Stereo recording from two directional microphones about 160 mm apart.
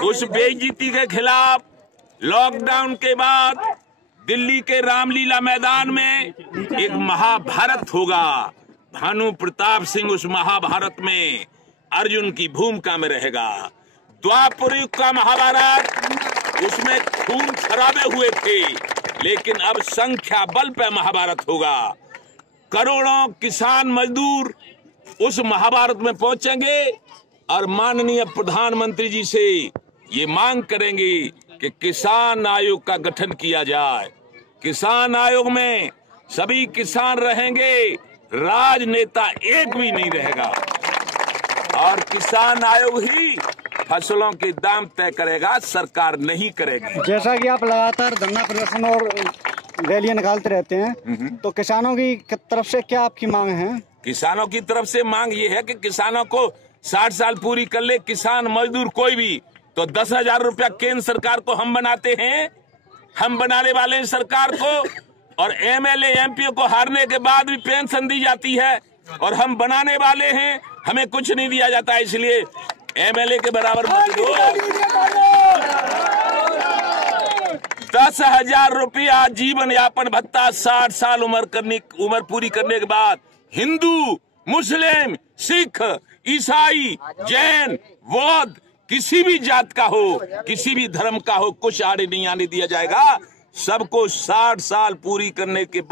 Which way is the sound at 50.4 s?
35° left (ahead or behind).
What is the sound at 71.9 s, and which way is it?
A man's voice, 40° left (ahead or behind).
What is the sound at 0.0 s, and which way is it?
Speech, 35° left (ahead or behind).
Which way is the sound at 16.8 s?
35° left (ahead or behind).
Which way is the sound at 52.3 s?
40° left (ahead or behind).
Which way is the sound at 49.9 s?
20° left (ahead or behind).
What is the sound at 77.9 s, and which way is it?
A man's voice, 40° left (ahead or behind).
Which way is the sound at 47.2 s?
45° left (ahead or behind).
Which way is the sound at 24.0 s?
35° left (ahead or behind).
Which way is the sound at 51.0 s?
20° left (ahead or behind).